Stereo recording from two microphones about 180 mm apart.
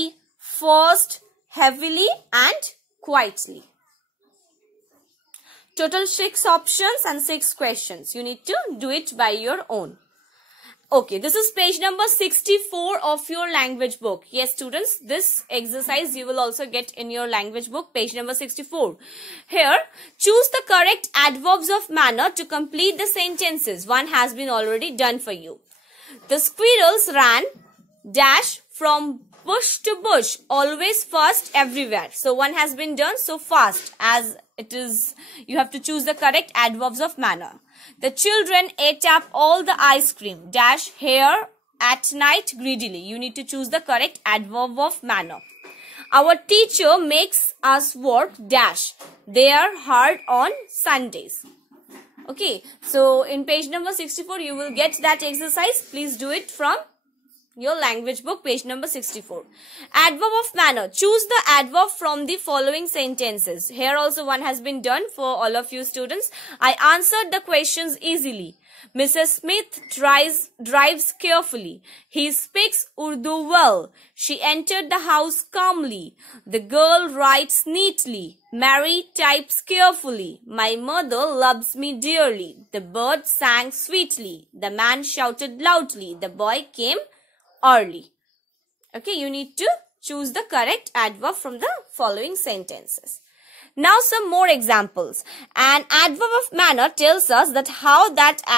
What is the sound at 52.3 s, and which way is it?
A woman's voice, 5° right (ahead or behind).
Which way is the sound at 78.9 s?
10° right (ahead or behind).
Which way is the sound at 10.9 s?
5° right (ahead or behind).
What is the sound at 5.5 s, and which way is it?
A woman's voice, 5° right (ahead or behind).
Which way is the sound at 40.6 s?
5° right (ahead or behind).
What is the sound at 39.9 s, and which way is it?
A woman's voice, 30° left (ahead or behind).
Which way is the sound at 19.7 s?
Centre (ahead or behind).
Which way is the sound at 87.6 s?
5° right (ahead or behind).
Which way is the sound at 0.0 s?
10° right (ahead or behind).